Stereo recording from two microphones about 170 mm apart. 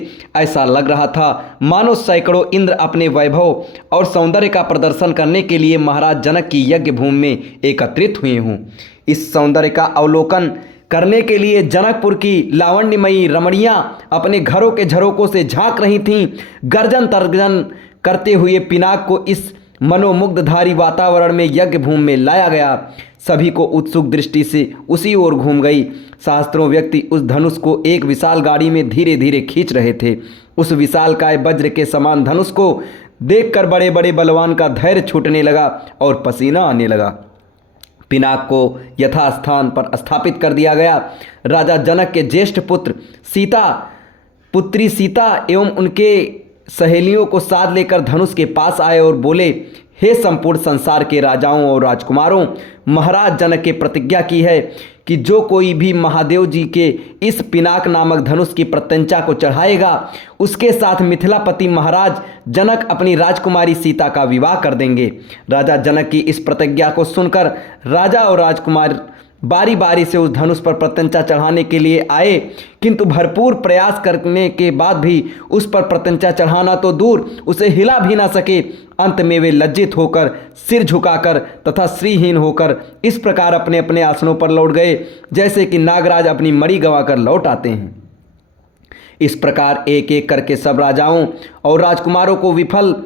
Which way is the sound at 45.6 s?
30° left (ahead or behind).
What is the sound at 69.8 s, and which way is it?
A man's voice, 40° left (ahead or behind).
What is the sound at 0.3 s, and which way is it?
Speech, 35° left (ahead or behind).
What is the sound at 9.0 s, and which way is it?
Speech, 15° left (ahead or behind).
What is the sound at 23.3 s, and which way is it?
A man's voice, 40° left (ahead or behind).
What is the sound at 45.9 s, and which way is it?
A man's voice, 40° left (ahead or behind).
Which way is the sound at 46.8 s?
40° left (ahead or behind).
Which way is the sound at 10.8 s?
45° left (ahead or behind).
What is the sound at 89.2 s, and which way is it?
A man's voice, 40° left (ahead or behind).